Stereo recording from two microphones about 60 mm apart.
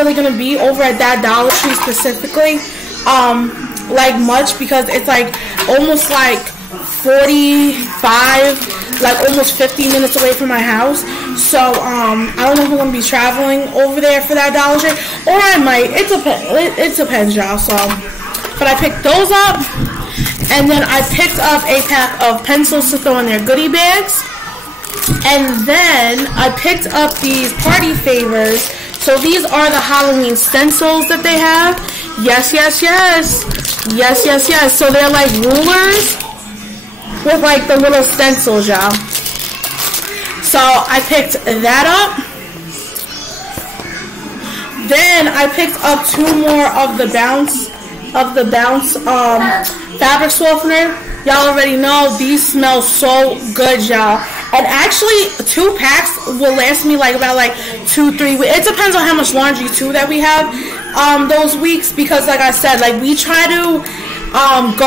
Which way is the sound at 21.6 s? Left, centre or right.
Centre.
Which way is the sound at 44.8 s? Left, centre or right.
Centre.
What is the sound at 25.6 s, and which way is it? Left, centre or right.
Speech, centre.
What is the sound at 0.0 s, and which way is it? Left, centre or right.
Speech, centre.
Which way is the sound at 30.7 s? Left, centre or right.
Centre.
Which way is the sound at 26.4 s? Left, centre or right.
Centre.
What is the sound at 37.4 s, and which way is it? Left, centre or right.
A woman's voice, centre.